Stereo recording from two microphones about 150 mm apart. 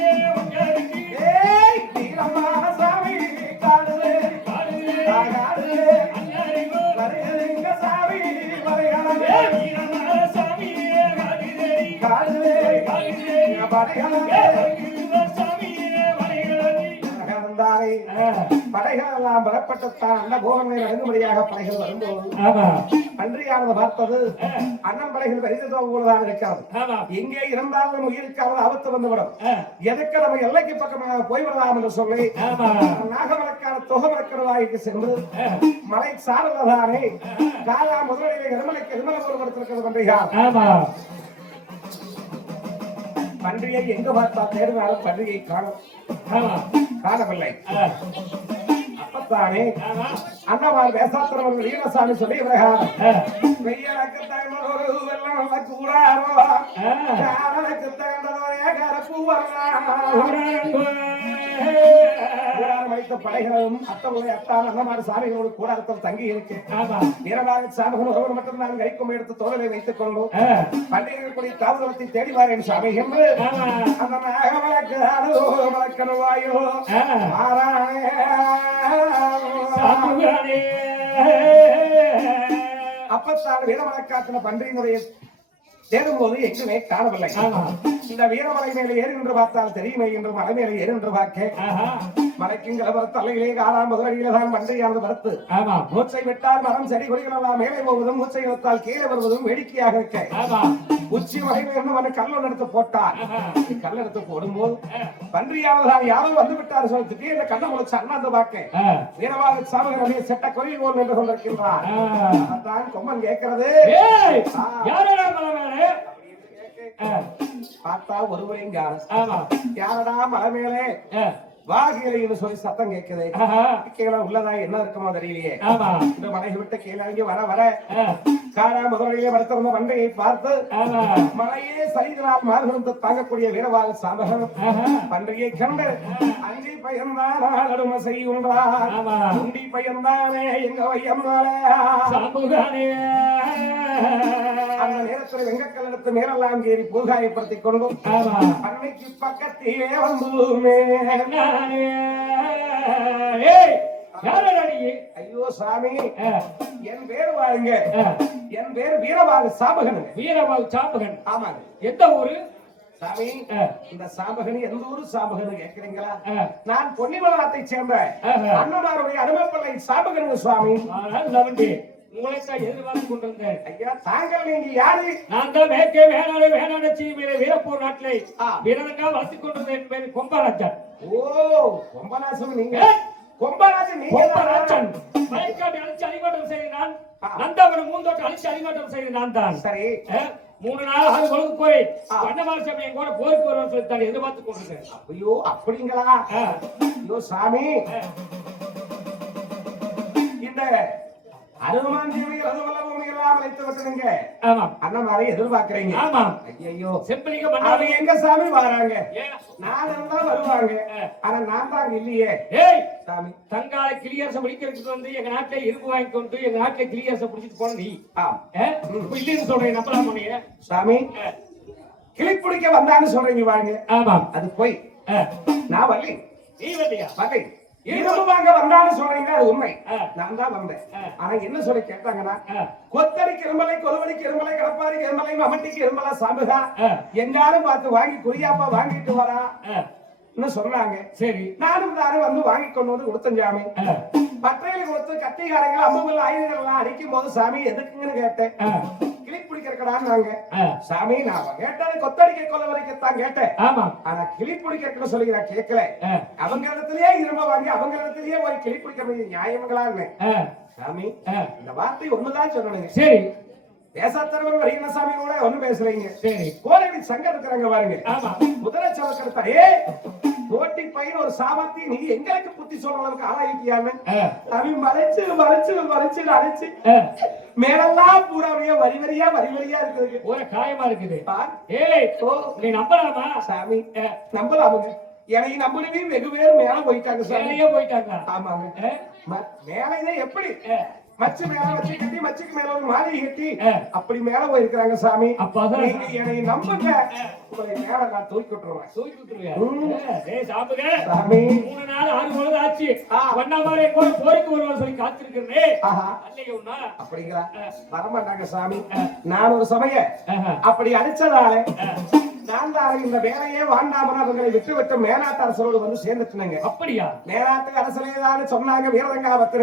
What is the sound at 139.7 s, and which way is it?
A man's voice, 40° right (ahead or behind).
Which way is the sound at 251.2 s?
40° right (ahead or behind).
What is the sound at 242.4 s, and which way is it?
Speech, 40° right (ahead or behind).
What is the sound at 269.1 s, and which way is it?
Speech, 40° right (ahead or behind).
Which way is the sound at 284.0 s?
40° right (ahead or behind).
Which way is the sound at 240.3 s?
40° right (ahead or behind).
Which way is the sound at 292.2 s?
40° right (ahead or behind).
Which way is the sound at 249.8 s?
45° right (ahead or behind).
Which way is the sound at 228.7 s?
40° right (ahead or behind).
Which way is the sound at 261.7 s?
40° right (ahead or behind).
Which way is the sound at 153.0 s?
40° right (ahead or behind).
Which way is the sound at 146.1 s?
40° right (ahead or behind).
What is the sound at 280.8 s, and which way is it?
Speech, 40° right (ahead or behind).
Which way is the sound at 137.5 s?
40° right (ahead or behind).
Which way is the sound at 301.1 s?
40° right (ahead or behind).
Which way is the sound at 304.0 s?
40° right (ahead or behind).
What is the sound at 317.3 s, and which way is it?
A woman's voice, 40° right (ahead or behind).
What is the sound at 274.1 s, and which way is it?
Speech, 40° right (ahead or behind).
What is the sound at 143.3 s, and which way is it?
Music, 45° right (ahead or behind).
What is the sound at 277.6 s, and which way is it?
Speech, 40° right (ahead or behind).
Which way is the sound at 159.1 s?
40° right (ahead or behind).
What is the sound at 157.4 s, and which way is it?
Speech, 40° right (ahead or behind).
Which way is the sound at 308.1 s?
35° right (ahead or behind).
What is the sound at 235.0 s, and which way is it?
Speech, 40° right (ahead or behind).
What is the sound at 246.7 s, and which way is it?
Speech, 40° right (ahead or behind).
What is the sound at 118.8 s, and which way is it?
Speech, 40° right (ahead or behind).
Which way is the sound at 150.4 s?
40° right (ahead or behind).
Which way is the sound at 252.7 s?
40° right (ahead or behind).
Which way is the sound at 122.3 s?
40° right (ahead or behind).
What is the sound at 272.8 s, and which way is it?
Speech, 40° right (ahead or behind).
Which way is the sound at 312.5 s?
40° right (ahead or behind).